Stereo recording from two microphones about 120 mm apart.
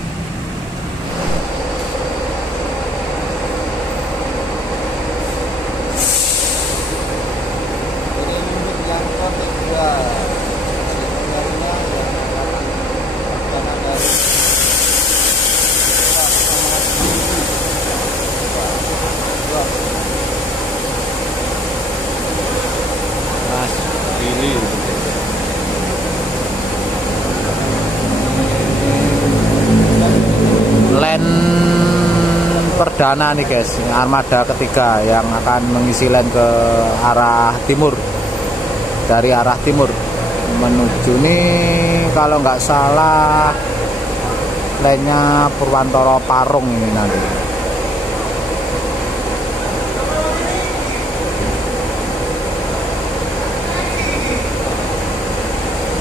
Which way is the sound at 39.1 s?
25° left (ahead or behind).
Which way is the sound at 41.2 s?
25° left (ahead or behind).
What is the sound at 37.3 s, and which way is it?
Mantra, 25° left (ahead or behind).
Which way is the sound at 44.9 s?
35° left (ahead or behind).